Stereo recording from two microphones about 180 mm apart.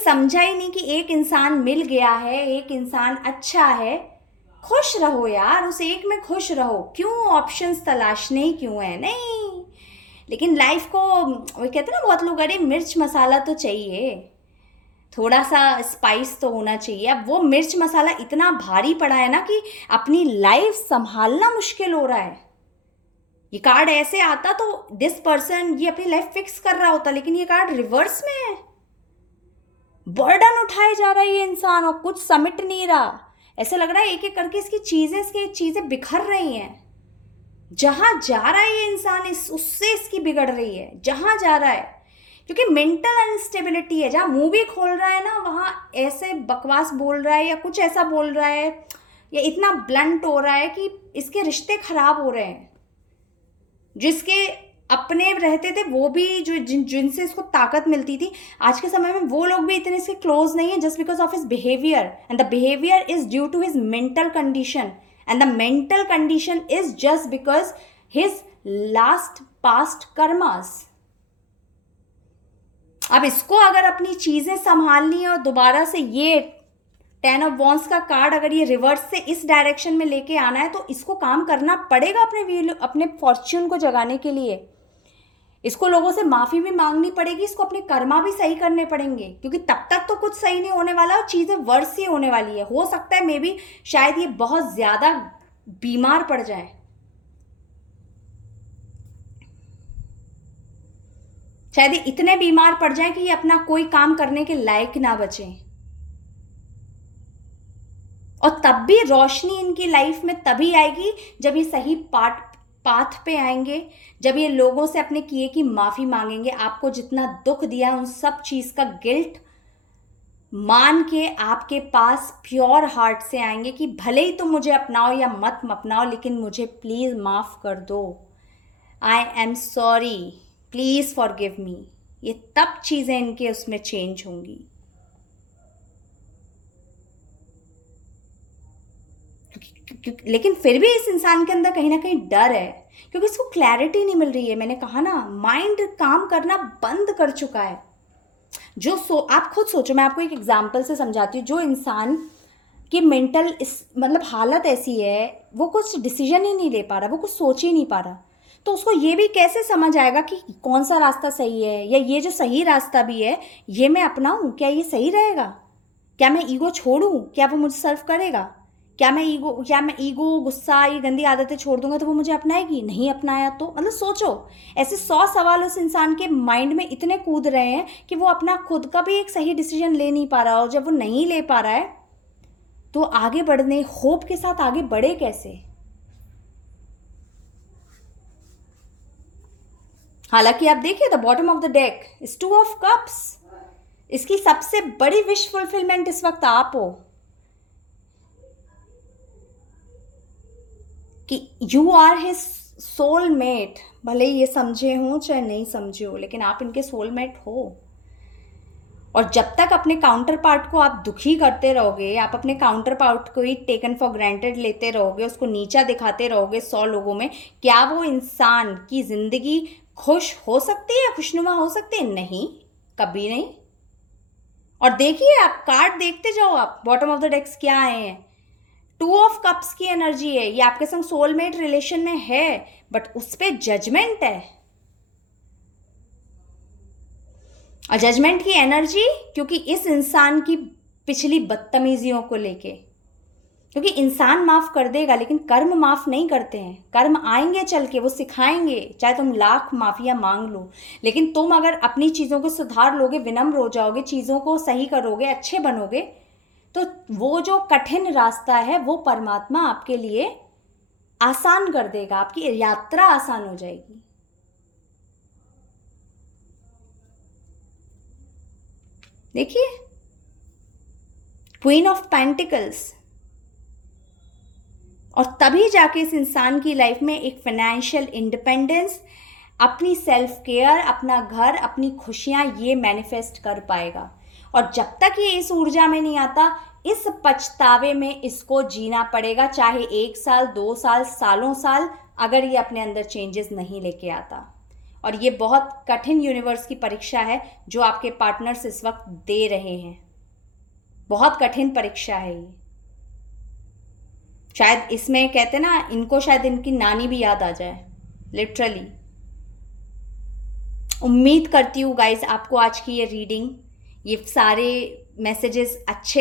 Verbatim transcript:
समझा ही नहीं कि एक इंसान मिल गया है, एक इंसान अच्छा है। खुश रहो यार, उस एक में खुश रहो, क्यों ऑप्शंस तलाशने ही क्यों है? नहीं, लेकिन लाइफ को वो कहते हैं ना बहुत लोग, अरे मिर्च मसाला तो चाहिए, थोड़ा सा स्पाइस तो होना चाहिए। अब वो मिर्च मसाला इतना भारी पड़ा है ना कि अपनी लाइफ संभालना मुश्किल हो रहा है। ये कार्ड ऐसे आता तो दिस पर्सन ये अपनी लाइफ फिक्स कर रहा होता, लेकिन ये कार्ड रिवर्स में है। बर्डन उठाए जा रहा है ये इंसान और कुछ समेट नहीं रहा। ऐसा लग रहा है एक एक करके इसकी चीजें इसकी चीजें बिखर रही हैं। जहां जा रहा है ये इंसान इस उससे इसकी बिगड़ रही है, जहां जा रहा है, क्योंकि मेंटल अनस्टेबिलिटी है। जहां मुंह भी खोल रहा है ना, वहां ऐसे बकवास बोल रहा है या कुछ ऐसा बोल रहा है या इतना ब्लंट हो रहा है कि इसके रिश्ते खराब हो रहे हैं। जिसके अपने रहते थे वो भी, जो जिन जिनसे इसको ताकत मिलती थी, आज के समय में वो लोग भी इतने इसके क्लोज नहीं है, just because of his behaviour, and the behaviour is due to his mental condition, and the mental condition is just because his last past karmas. अब इसको अगर अपनी चीजें संभालनी है और दोबारा से ये टेन ऑफ वॉन्ड्स का कार्ड अगर ये रिवर्स से इस डायरेक्शन में लेके आना है, तो इसको काम करना पड़ेगा अपने व्हील अपने फॉर्च्यून को जगाने के लिए। इसको लोगों से माफी भी मांगनी पड़ेगी, इसको अपने कर्मा भी सही करने पड़ेंगे, क्योंकि तब तक तो कुछ सही नहीं होने वाला और चीजें वर्स ही होने वाली है। हो सकता है मे बी शायद ये बहुत ज्यादा बीमार पड़ जाए। शायद ये इतने बीमार पड़ जाए कि ये अपना कोई काम करने के लायक ना बचे, और तब भी रोशनी इनकी लाइफ में तभी आएगी जब ये सही पार्ट पाथ पे आएंगे, जब ये लोगों से अपने किए की माफी मांगेंगे। आपको जितना दुख दिया उन सब चीज का गिल्ट मान के आपके पास प्योर हार्ट से आएंगे कि भले ही तुम मुझे अपनाओ या मत अपनाओ, लेकिन मुझे प्लीज माफ कर दो, I am sorry, please forgive me. ये तब चीजें इनके उसमें चेंज होंगी, लेकिन फिर भी इस इंसान के अंदर कहीं ना कहीं डर है, क्योंकि इसको क्लैरिटी नहीं मिल रही है। मैंने कहा ना, माइंड काम करना बंद कर चुका है। जो सो आप खुद सोचो, मैं आपको एक एग्जांपल से समझाती हूँ। जो इंसान की मेंटल इस मतलब हालत ऐसी है, वो कुछ डिसीजन ही नहीं ले पा रहा, वो कुछ सोच ही नहीं पा रहा, तो उसको ये भी कैसे समझ आएगा कि कौन सा रास्ता सही है, या ये जो सही रास्ता भी है ये मैं अपनाऊं, क्या ये सही रहेगा? क्या मैं ईगो छोड़ूं? क्या वो मुझे सर्व करेगा? क्या मैं ईगो क्या मैं ईगो गुस्सा ये गंदी आदतें छोड़ दूंगा तो वो मुझे अपनाएगी? नहीं अपनाया तो मतलब सोचो, ऐसे सौ सवाल उस इंसान के माइंड में इतने कूद रहे हैं कि वो अपना खुद का भी एक सही डिसीजन ले नहीं पा रहा। और जब वो नहीं ले पा रहा है तो आगे बढ़ने होप के साथ आगे बढ़े कैसे? हालांकि आप देखिए the bottom of the deck is two of cups. इसकी सबसे बड़ी विश फुलफिलमेंट इस वक्त आप हो कि यू आर हिज सोलमेट। भले ये समझे हो चाहे नहीं समझे हो, लेकिन आप इनके सोलमेट हो। और जब तक अपने काउंटर पार्ट को आप दुखी करते रहोगे, आप अपने काउंटर पार्ट को ही टेकन फॉर ग्रांटेड लेते रहोगे, उसको नीचा दिखाते रहोगे सौ लोगों में, क्या वो इंसान की जिंदगी खुश हो सकती है, खुशनुमा हो सकती है? नहीं, कभी नहीं। और देखिए, आप कार्ड देखते जाओ, आप बॉटम ऑफ द डेक्स क्या आए हैं। टू ऑफ कप्स की एनर्जी है, ये आपके संग सोलमेट रिलेशन में है, बट उस पे जजमेंट है। और जजमेंट की एनर्जी क्योंकि इस इंसान की पिछली बदतमीजियों को लेके, क्योंकि इंसान माफ कर देगा लेकिन कर्म माफ नहीं करते हैं। कर्म आएंगे चल के, वो सिखाएंगे, चाहे तुम लाख माफिया मांग लो, लेकिन तुम अगर अपनी चीज़ों को सुधार लोगे, विनम्र हो जाओगे, चीज़ों को सही करोगे, अच्छे बनोगे, तो वो जो कठिन रास्ता है वो परमात्मा आपके लिए आसान कर देगा, आपकी यात्रा आसान हो जाएगी। देखिए, क्वीन ऑफ पेंटिकल्स, और तभी जाके इस इंसान की लाइफ में एक फाइनेंशियल इंडिपेंडेंस, अपनी सेल्फ केयर, अपना घर, अपनी खुशियां, ये मैनिफेस्ट कर पाएगा। और जब तक ये इस ऊर्जा में नहीं आता, इस पछतावे में इसको जीना पड़ेगा, चाहे एक साल, दो साल, सालों साल, अगर ये अपने अंदर चेंजेस नहीं लेके आता। और ये बहुत कठिन यूनिवर्स की परीक्षा है जो आपके पार्टनर्स इस वक्त दे रहे हैं। बहुत कठिन परीक्षा है ये। शायद इसमें कहते ना, इनको शायद इनकी नानी भी याद आ जाए, लिटरली। उम्मीद करती हूँ गाइस आपको आज की ये रीडिंग, ये सारे मैसेजेस अच्छे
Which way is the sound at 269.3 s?
45° left (ahead or behind).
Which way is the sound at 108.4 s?
45° left (ahead or behind).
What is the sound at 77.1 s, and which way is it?
A woman's voice, 40° left (ahead or behind).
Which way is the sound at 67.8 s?
40° left (ahead or behind).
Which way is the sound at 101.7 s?
45° left (ahead or behind).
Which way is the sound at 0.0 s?
45° left (ahead or behind).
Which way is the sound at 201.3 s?
40° left (ahead or behind).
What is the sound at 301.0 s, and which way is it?
A woman's voice, 40° left (ahead or behind).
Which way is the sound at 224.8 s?
45° left (ahead or behind).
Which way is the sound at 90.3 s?
45° left (ahead or behind).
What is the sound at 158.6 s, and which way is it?
A woman's voice, 35° left (ahead or behind).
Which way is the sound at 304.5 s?
45° left (ahead or behind).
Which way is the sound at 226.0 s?
45° left (ahead or behind).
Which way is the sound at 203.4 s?
45° left (ahead or behind).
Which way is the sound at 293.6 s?
40° left (ahead or behind).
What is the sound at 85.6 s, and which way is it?
A woman's voice, 30° left (ahead or behind).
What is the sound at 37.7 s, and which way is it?
A woman's voice, 45° left (ahead or behind).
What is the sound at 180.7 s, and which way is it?
A woman's voice, 35° left (ahead or behind).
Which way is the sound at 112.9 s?
45° left (ahead or behind).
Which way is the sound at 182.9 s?
40° left (ahead or behind).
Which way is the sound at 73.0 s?
45° left (ahead or behind).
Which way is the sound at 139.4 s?
55° left (ahead or behind).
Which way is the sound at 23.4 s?
50° left (ahead or behind).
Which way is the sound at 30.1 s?
40° left (ahead or behind).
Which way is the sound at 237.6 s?
40° left (ahead or behind).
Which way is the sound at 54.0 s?
45° left (ahead or behind).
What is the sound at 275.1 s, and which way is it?
A woman's voice, 45° left (ahead or behind).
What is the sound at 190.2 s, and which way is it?
A woman's voice, 35° left (ahead or behind).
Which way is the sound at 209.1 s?
40° left (ahead or behind).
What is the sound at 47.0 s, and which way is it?
A woman's voice, 45° left (ahead or behind).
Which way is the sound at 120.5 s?
45° left (ahead or behind).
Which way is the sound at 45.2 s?
45° left (ahead or behind).